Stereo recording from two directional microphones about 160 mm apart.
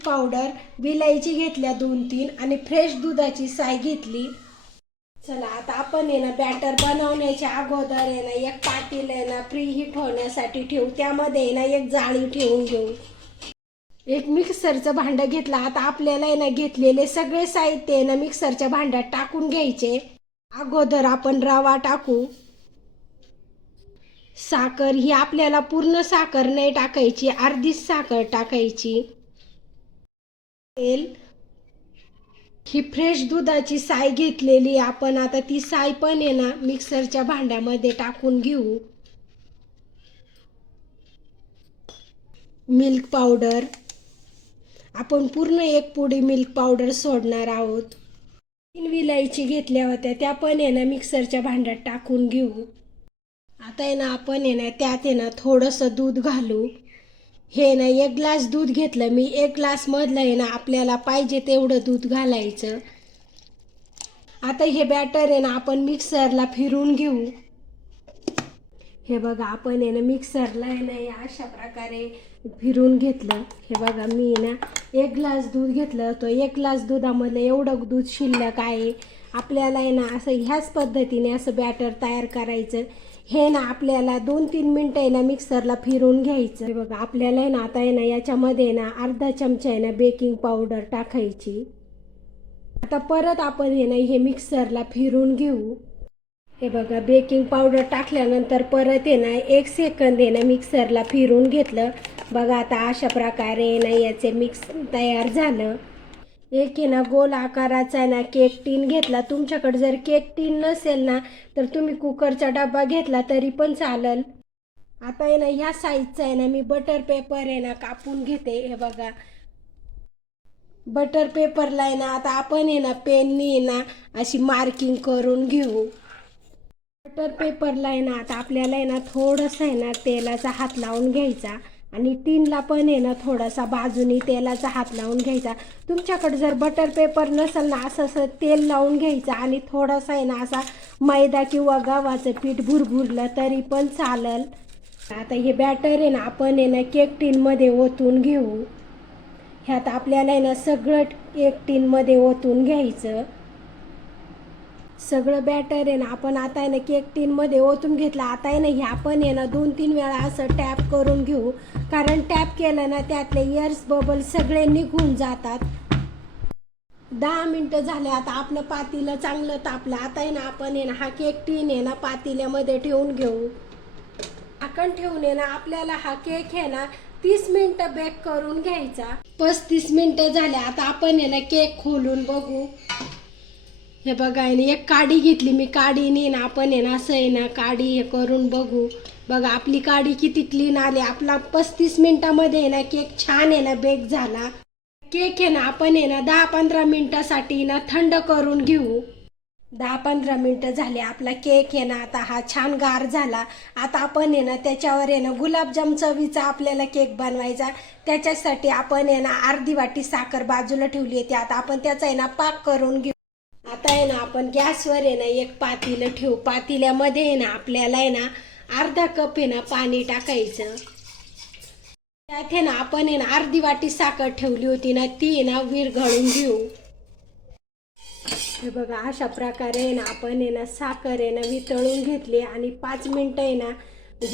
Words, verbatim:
Powder, विलायची घेतल्या दोन तीन आणि फ्रेश दुधाची साय घेतली। चला आता आपण आहे ना बॅटर बनवण्याच्या अगोदर आहे ना एक पातेलं आहे ना प्री हीट होण्यासाठी ठेवू, त्यामध्ये आहे ना एक जाळी ठेवून घेऊ। एक मिक्सरचं भांडं घेतलं। आता आपल्याला आहे ना घेतलेले सगळे साहित्य आहे ना मिक्सरच्या भांड्यात टाकून घ्यायचे। अगोदर आपण रवा टाकू, साखर ही आपल्याला पूर्ण साखर नाही टाकायची, अर्धीच साखर टाकायची, तेल, ही फ्रेश दुधाची साय घेतलेली आपण आता ती साय पण आहे ना मिक्सरच्या भांड्यामध्ये टाकून घेऊ। मिल्क पावडर, आपण पूर्ण एक पुडी मिल्क पावडर सोडणार आहोत। तीन विलायची घेतल्या होत्या त्या पण आहे ना मिक्सरच्या भांड्यात टाकून घेऊ। आता आहे ना आपण आहे ना त्यात आहे ना थोडंसं दूध घालू। हे ना एक ग्लास दूध घेतलं मी, एक ग्लास मधलं आहे ना आपल्याला पाहिजे तेवढं दूध घालायचं। आता हे बॅटर आहे ना आपण मिक्सरला फिरून घेऊ। हे बघा आपण आहे ना मिक्सरला आहे ना अशा प्रकारे फिरून घेतलं। हे बघा मी ना एक ग्लास दूध घेतलं होतं, एक ग्लास दुधामध्ये एवढं दूध शिल्लक आहे। आपल्याला आहे ना असं ह्याच पद्धतीने असं बॅटर तयार करायचं। हे ना आपल्याला दोन तीन मिनटं आहे ना मिक्सरला फिरून घ्यायचं। हे बघा आपल्याला आहे ना आता आहे ना याच्यामध्ये ना अर्धा चमचा आहे ना बेकिंग पावडर टाकायची। आता परत आपण हे ना हे मिक्सरला फिरून घेऊ। हे बघा बेकिंग पावडर टाकल्यानंतर परत आहे ना एक सेकंद आहे ना मिक्सरला फिरून घेतलं। बघा आता अशा प्रकारे ना याचे मिक्स तयार झालं। एक आहे ना गोल आकाराचा आहे ना केक टीन घेतला। तुमच्याकडे जर केक टीन नसेल ना तर तुम्ही कुकरचा डबा घेतला तरी पण चालेल। आता आहे ना ह्या साईजचा आहे ना मी बटर पेपर आहे ना कापून घेते। हे बघा बटर पेपरला आहे ना आता आपण आहे ना पेननी ना अशी मार्किंग करून घेऊ। बटर पेपरला आहे ना आता आपल्याला आहे ना थोडंसं आहे ना तेलाचा हात लावून घ्यायचा आणि टीनला पण आहे ना थोडासा बाजूनी तेलाचा हात लावून घ्यायचा। तुमच्याकडे जर बटर पेपर नसेल ना असं असं तेल लावून घ्यायचं आणि थोडासा आहे ना असा मैदा किंवा गव्हाचं पीठ भुरभुरलं तरी पण चालेल। आता हे बॅटर आहे ना आपण आहे ना केक टीनमध्ये ओतून घेऊ। ह्यात आपल्याला आहे ना सगळं केक टीनमध्ये ओतून घ्यायचं। सगळं बॅटर आहे ना आपण आता आहे ना केक टीनमध्ये ओतून घेतलं। आता आहे ना हे आपण आहे ना दोन तीन वेळा असं टॅप करून घेऊ, कारण टॅप केलं ना त्यातले एअर्स बबल सगळे निघून जातात। दहा मिनटं झाले। आता आपलं पातेलं चांगलं तापलं। आता आहे ना आपण आहे ना हा केक टीन आहे ना पातेल्यामध्ये ठेवून घेऊ। झाकण ठेवून आहे ना आपल्याला हा केक आहे ना तीस मिनटं बेक करून घ्यायचा। पस्तीस मिनटं झाले। आता आपण आहे ना केक खोलून बघू। हे बघा एक काडी घेतली मी, काडीने ना आपण आहे ना असं आहे ना काडी हे करून बघू। बघा आपली काडी किती क्लीन आली। आपला पस्तीस मिनटामध्ये आहे ना केक छान आहे ना बेक झाला। केक आहे ना आपण आहे ना दहा पंधरा मिनटासाठी ना थंड करून घेऊ। दहा पंधरा मिनटं झाले। आपला केक आहे ना आता हा छान गार झाला। आता आपण आहे ना त्याच्यावर आहे ना गुलाबजाम चवीचा आपल्याला केक बनवायचा। त्याच्यासाठी आपण आहे ना अर्धी वाटी साखर बाजूला ठेवली आहे, आता आपण त्याचा आहे ना पाक करून घेऊ। आता आहे ना आपण गॅसवर आहे ना एक पातेलं ठेवू। पातेल्यामध्ये आहे ना आपल्याला आहे ना अर्धा कप आहे ना पाणी टाकायचं। त्यात आहे ना आपण आहे ना अर्धी वाटी साखर ठेवली होती ना ती आहे ना विरघळून घेऊ। हे बघा अशा प्रकारे आहे ना आपण आहे ना साखर आहे ना वितळून घेतली आणि पाच मिनटं आहे ना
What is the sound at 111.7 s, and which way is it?
A woman's voice, 25° left (ahead or behind).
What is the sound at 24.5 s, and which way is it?
A woman's voice, 40° left (ahead or behind).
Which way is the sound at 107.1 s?
20° left (ahead or behind).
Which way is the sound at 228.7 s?
20° left (ahead or behind).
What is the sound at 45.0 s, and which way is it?
A woman's voice, 35° left (ahead or behind).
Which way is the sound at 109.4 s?
5° left (ahead or behind).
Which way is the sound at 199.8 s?
25° left (ahead or behind).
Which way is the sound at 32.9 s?
40° left (ahead or behind).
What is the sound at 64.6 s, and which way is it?
A woman's voice, 30° left (ahead or behind).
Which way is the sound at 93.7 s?
25° left (ahead or behind).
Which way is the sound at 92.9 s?
25° left (ahead or behind).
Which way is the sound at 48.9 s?
35° left (ahead or behind).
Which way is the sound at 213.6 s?
45° left (ahead or behind).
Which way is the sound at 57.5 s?
30° left (ahead or behind).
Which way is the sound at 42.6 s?
35° left (ahead or behind).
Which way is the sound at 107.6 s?
Centre (ahead or behind).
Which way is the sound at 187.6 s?
55° left (ahead or behind).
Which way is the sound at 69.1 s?
25° left (ahead or behind).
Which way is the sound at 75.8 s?
25° left (ahead or behind).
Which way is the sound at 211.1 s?
25° left (ahead or behind).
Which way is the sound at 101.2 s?
Centre (ahead or behind).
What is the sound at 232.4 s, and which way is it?
A woman's voice, 20° left (ahead or behind).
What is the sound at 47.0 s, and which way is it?
A woman's voice, 35° left (ahead or behind).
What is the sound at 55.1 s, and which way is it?
A woman's voice, 20° left (ahead or behind).